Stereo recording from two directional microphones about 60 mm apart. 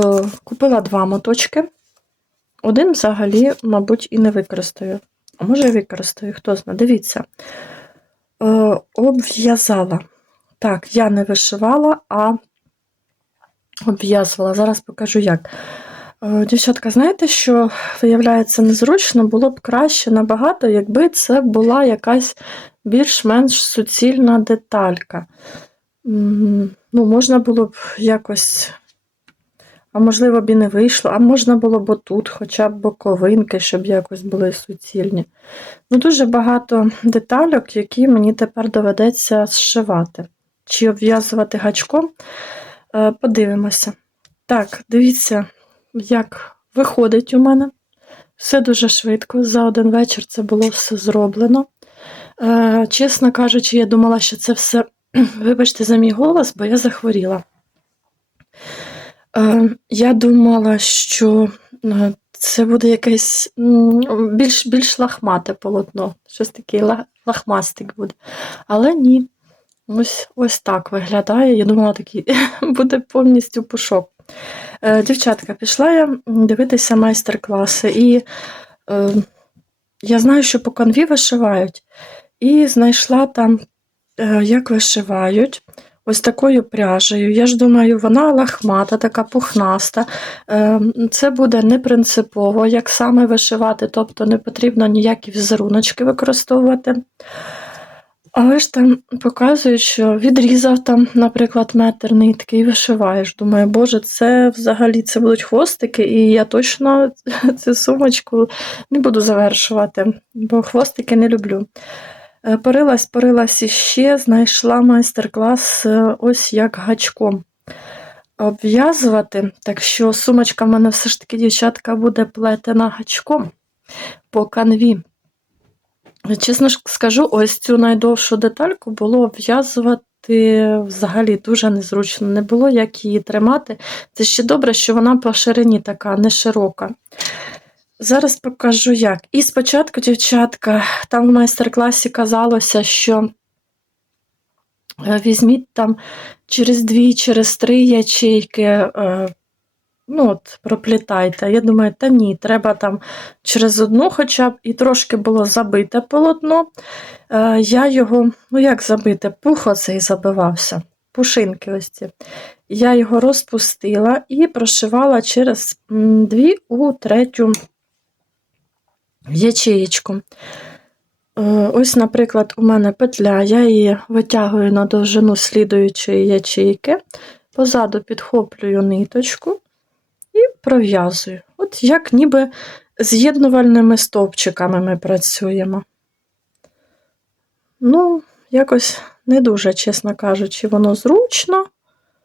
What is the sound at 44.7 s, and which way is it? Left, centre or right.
Speech, left.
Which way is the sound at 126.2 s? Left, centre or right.
Centre.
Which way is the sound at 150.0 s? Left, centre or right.
Centre.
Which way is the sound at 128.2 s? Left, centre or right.
Left.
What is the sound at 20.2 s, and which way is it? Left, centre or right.
Speech, centre.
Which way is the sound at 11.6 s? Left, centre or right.
Centre.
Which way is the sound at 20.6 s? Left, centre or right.
Left.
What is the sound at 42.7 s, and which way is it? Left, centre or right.
Speech, left.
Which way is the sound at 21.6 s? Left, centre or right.
Left.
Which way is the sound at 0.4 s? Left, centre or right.
Left.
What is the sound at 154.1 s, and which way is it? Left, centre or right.
Speech, left.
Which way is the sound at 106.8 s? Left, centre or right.
Centre.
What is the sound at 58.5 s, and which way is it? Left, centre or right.
Speech, centre.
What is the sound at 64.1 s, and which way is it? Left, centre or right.
Speech, left.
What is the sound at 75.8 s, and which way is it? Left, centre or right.
Speech, centre.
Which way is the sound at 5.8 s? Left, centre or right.
Left.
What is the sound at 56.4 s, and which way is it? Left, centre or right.
Speech, centre.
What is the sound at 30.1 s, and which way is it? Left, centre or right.
Speech, left.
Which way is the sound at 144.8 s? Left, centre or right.
Left.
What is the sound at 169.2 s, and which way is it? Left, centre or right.
Speech, centre.